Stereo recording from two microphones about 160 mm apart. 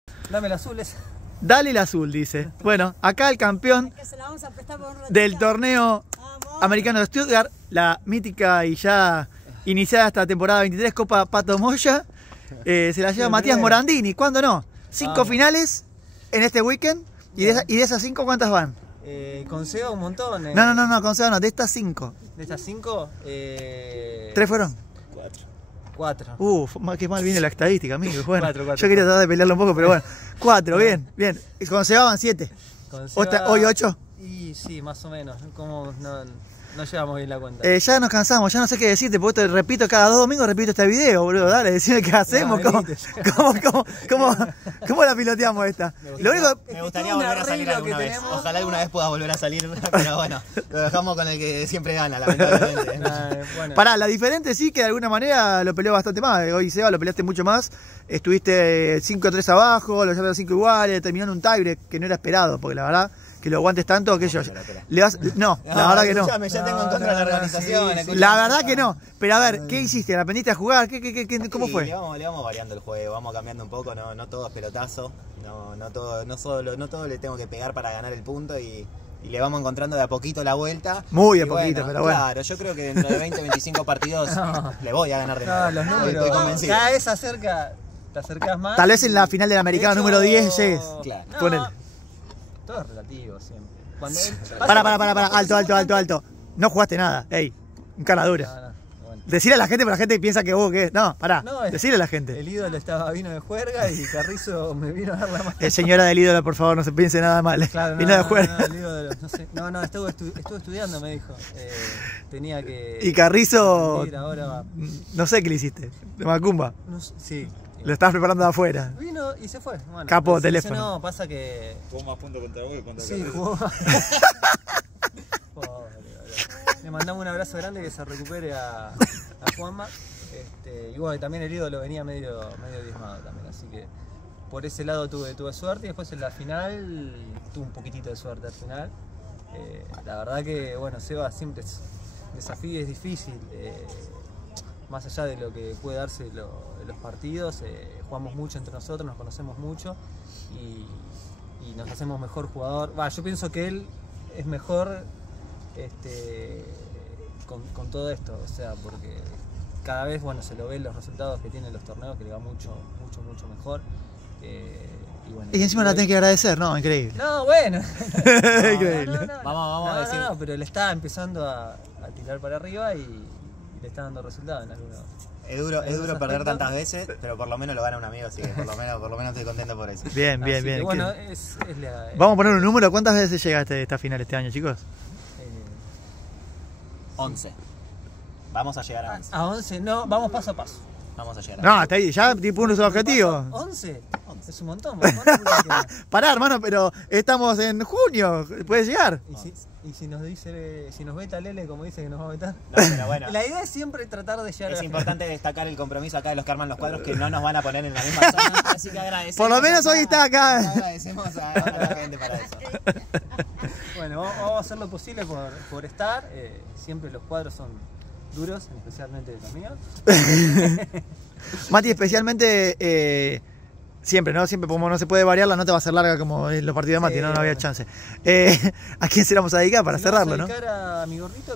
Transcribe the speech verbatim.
Dame el azul ese. Dale el azul, dice. Bueno, acá el campeón del torneo americano de Stuttgart, la mítica y ya iniciada esta temporada veintitrés Copa Pato Moya, eh, se la lleva Matías Morandini. ¿Cuándo no? Cinco ah, finales en este weekend. ¿Y de, esa, ¿Y de esas cinco cuántas van? Eh, con Seba un montón. Eh. No, no, no, no, con Seba no, de estas cinco. ¿De estas cinco? Eh... ¿Tres fueron? Cuatro. Cuatro. Uf, uh, qué mal viene la estadística, amigo. Bueno, cuatro, cuatro, yo quería tratar de pelearlo un poco, pero bueno. Cuatro, bien, bien. Con Seba van siete. Con Seba... ¿Hoy ocho? Y sí, más o menos. Como no, no llevamos bien la cuenta. Eh, ya nos cansamos, ya no sé qué decirte, porque te repito cada dos domingos, repito este video, boludo. Dale, decime qué hacemos, no, cómo, cómo, cómo, cómo, cómo la piloteamos esta. Me gustaría, Lo único, me gustaría volver a salir alguna vez. Tenemos... Ojalá alguna vez pueda volver a salir, pero bueno, lo dejamos con el que siempre gana, lamentablemente. Nah, bueno. Pará, la diferente sí que de alguna manera lo peleó bastante más. Hoy Seba lo peleaste mucho más. Estuviste cinco a tres abajo, lo llevaron cinco iguales, terminó en un tiebreak que no era esperado, porque la verdad que lo aguantes tanto, que yo. Le vas, no, no, la verdad que no. Escuchame, ya tengo en contra la organización. Sí, sí. La verdad que no. Pero a ver, ¿qué hiciste? ¿La aprendiste a jugar? ¿Qué, qué, qué, ¿Cómo sí, fue? Le vamos, le vamos variando el juego, vamos cambiando un poco, no, no todo es pelotazo, no, no, todo, no, solo, no todo le tengo que pegar para ganar el punto y, y le vamos encontrando de a poquito la vuelta. Muy de a poquito, bueno, pero bueno. Claro, yo creo que dentro de veinte, veinticinco partidos no. le voy a ganar de nuevo. No, los números, estoy convencido. Cada vez acerca, te acercas más. Tal vez en la final del americano número diez llegues. Claro. No, Ponele. Todo es relativo siempre. Para, para, para, para, alto, alto, alto, alto. No jugaste nada, ey, un cara dura. No, no, bueno. Decirle a la gente, pero la gente piensa que vos, ¿qué? No, pará, no, decirle a la gente. El ídolo estaba vino de juerga y Carrizo me vino a dar la mano. Eh, señora del ídolo, por favor, no se piense nada mal. Claro, no, vino de juerga. No, no, el ídolo, no, sé. no, no estuve, estu estuve estudiando, me dijo. Eh, tenía que... Y Carrizo, ahora... no sé qué le hiciste, de Macumba. No, sí. Lo estabas preparando de afuera. Vino y se fue. Bueno, Capo, teléfono. No, pasa que... Jugó más puntos contra vos que contra Sí, jugó. Pobre, le mandamos un abrazo grande, que se recupere a, a Juanma. Este, y bueno, también el ídolo venía medio, medio diezmado también, así que por ese lado tuve, tuve suerte. Y después en la final tuve un poquitito de suerte al final. Eh, la verdad que, bueno, Seba siempre es desafío, es difícil. Eh, más allá de lo que puede darse lo, de los partidos, eh, jugamos mucho entre nosotros, nos conocemos mucho y, y nos hacemos mejor jugador. Bah, yo pienso que él es mejor este, con, con todo esto, o sea, porque cada vez, bueno, se lo ven los resultados que tienen los torneos, que le va mucho, mucho, mucho mejor. Eh, y, bueno, y encima la tenés que agradecer, ¿no? Increíble. No, bueno. no, Increíble. No, no, no, vamos, vamos no, a decir. No, no, pero le está empezando a, a tirar para arriba y le está dando resultados en algunos. Es duro, es duro perder tantas veces, pero por lo menos lo gana un amigo, así que por lo menos, por lo menos estoy contento por eso. Bien, bien, así bien. Que, bueno, es, es la, Vamos a poner un número. ¿Cuántas veces llegaste a esta final este año, chicos? Eh, once. Vamos a llegar a once. A once, no, vamos paso a paso. Vamos a llegar a once. No, hasta ahí, ya tipo uno es su objetivo. ¿once? once. Es un montón. Pará, hermano, pero estamos en junio, puede llegar. ¿Y si, y si nos dice, si nos veta Lele, como dice que nos va a vetar? No, pero bueno. La idea es siempre tratar de llegar. Es a importante final. Destacar el compromiso acá de los que arman los cuadros, que no nos van a poner en la misma zona, así que agradecemos. Por lo menos hoy está acá. Agradecemos a, a la gente para eso. Bueno, vamos a hacer lo posible por, por estar. Eh, siempre los cuadros son duros, especialmente los míos. Mati, especialmente... Eh, Siempre, ¿no? Siempre, como no se puede variar, la nota va a ser larga como los partidos de Mati, sí, no, no había chance. Eh, ¿A quién se la vamos a dedicar para cerrarlo, no? A mi gorrito.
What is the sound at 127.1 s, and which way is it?
Speech, 5° right (ahead or behind).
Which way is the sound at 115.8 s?
15° left (ahead or behind).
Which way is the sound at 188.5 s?
20° left (ahead or behind).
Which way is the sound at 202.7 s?
20° left (ahead or behind).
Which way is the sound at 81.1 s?
20° left (ahead or behind).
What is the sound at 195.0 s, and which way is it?
Speech, 15° left (ahead or behind).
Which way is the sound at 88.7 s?
20° left (ahead or behind).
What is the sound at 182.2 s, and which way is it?
A man's voice, 15° left (ahead or behind).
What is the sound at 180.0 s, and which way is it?
A man's voice, 15° left (ahead or behind).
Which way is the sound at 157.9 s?
20° left (ahead or behind).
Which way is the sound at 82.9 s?
20° left (ahead or behind).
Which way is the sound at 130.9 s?
Centre (ahead or behind).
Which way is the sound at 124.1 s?
15° left (ahead or behind).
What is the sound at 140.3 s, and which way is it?
Speech, 15° right (ahead or behind).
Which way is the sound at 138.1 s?
5° right (ahead or behind).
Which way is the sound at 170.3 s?
5° right (ahead or behind).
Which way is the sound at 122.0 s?
55° right (ahead or behind).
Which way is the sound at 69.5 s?
15° left (ahead or behind).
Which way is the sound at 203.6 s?
15° right (ahead or behind).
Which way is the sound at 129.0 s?
15° left (ahead or behind).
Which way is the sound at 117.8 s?
15° left (ahead or behind).